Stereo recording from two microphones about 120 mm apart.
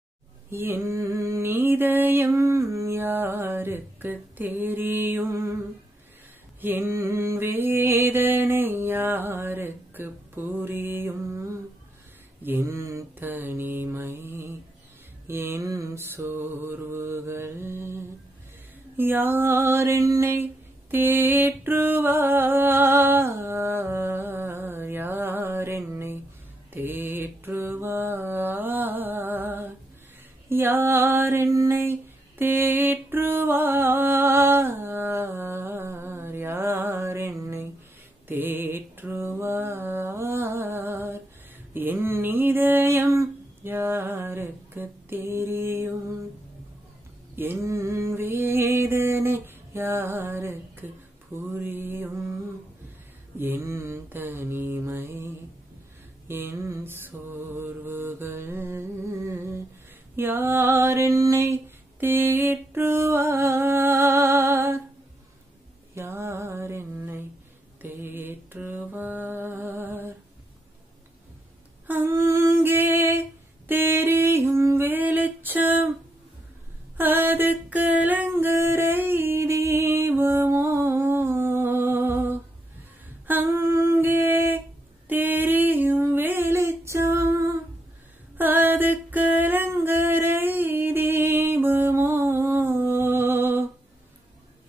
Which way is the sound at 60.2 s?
15° right (ahead or behind).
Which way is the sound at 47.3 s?
20° right (ahead or behind).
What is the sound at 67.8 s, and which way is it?
Mantra, 15° right (ahead or behind).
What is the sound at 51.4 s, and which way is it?
Mantra, 20° right (ahead or behind).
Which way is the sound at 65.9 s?
20° right (ahead or behind).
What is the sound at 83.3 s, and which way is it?
Female singing, 20° right (ahead or behind).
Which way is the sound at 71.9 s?
20° right (ahead or behind).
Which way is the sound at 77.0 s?
15° right (ahead or behind).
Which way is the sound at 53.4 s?
20° right (ahead or behind).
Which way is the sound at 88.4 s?
15° right (ahead or behind).